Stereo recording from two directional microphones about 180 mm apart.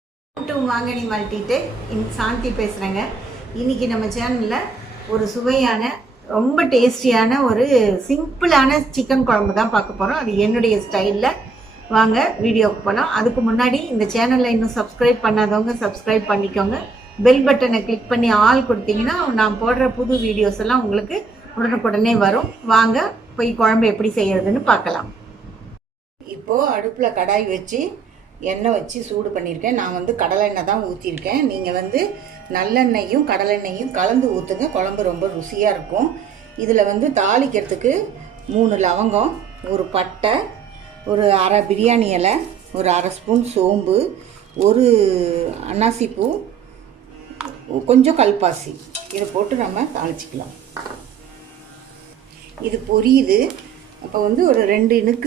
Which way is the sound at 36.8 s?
40° right (ahead or behind).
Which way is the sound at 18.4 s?
Centre (ahead or behind).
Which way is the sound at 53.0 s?
60° right (ahead or behind).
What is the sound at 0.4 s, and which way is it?
A woman's voice, centre (ahead or behind).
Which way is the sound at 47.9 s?
35° right (ahead or behind).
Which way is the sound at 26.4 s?
50° right (ahead or behind).